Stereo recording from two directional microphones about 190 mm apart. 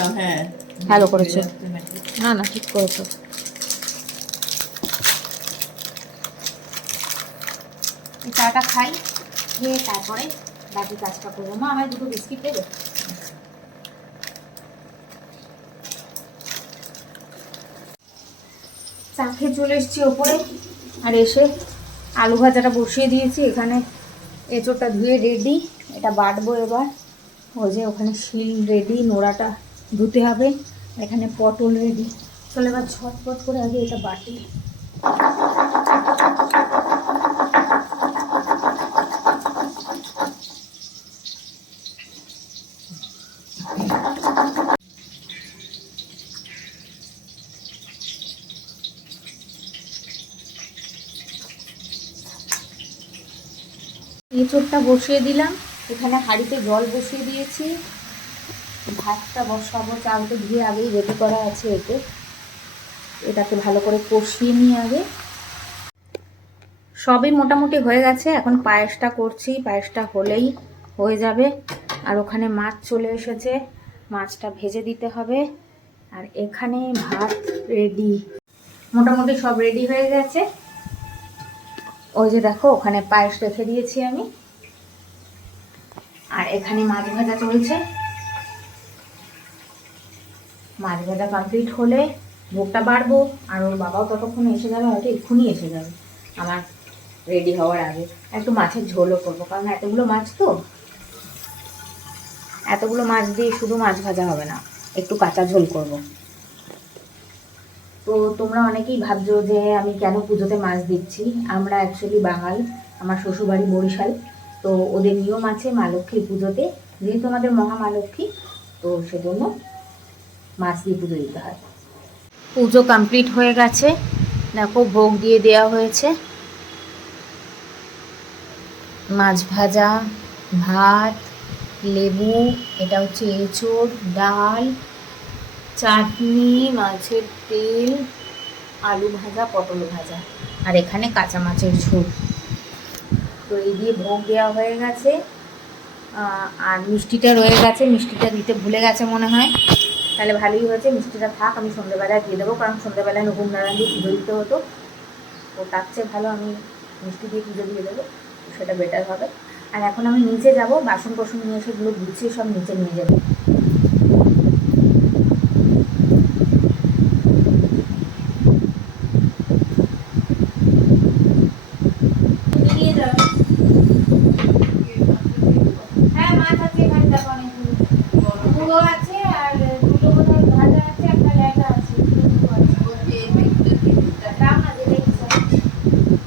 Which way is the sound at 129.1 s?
20° left (ahead or behind).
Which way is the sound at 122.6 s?
Centre (ahead or behind).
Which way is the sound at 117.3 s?
5° right (ahead or behind).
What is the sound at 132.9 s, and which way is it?
Speech, centre (ahead or behind).